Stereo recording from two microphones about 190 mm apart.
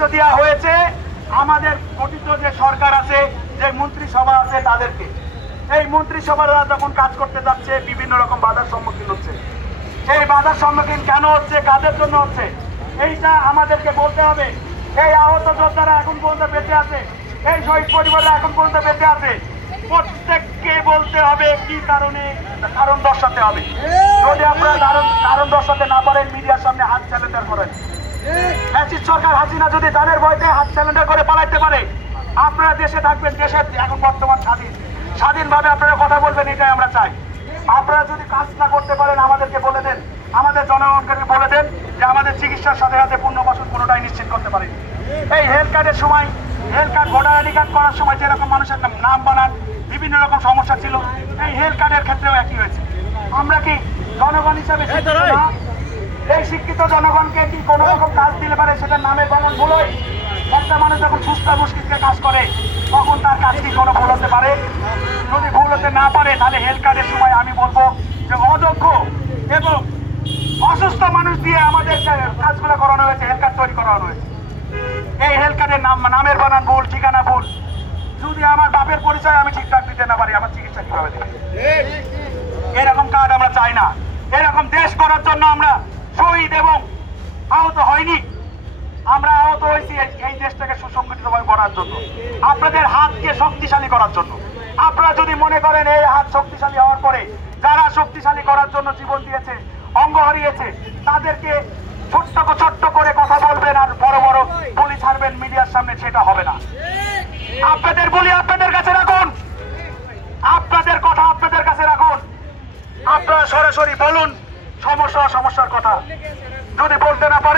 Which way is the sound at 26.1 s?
20° right (ahead or behind).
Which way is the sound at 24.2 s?
20° right (ahead or behind).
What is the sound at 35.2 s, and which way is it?
Speech, 10° right (ahead or behind).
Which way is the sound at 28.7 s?
25° right (ahead or behind).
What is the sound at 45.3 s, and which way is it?
Speech, 20° right (ahead or behind).